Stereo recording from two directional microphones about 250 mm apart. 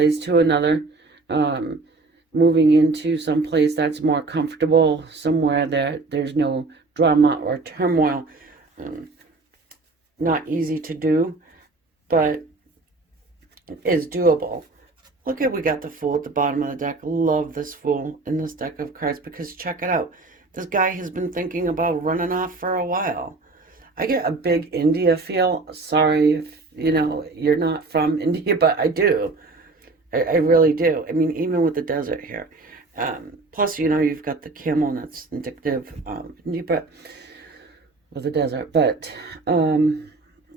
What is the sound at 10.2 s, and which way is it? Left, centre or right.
Speech, right.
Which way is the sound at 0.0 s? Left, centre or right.
Right.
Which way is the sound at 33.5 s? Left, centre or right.
Right.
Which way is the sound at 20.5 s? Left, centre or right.
Right.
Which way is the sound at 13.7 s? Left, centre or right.
Right.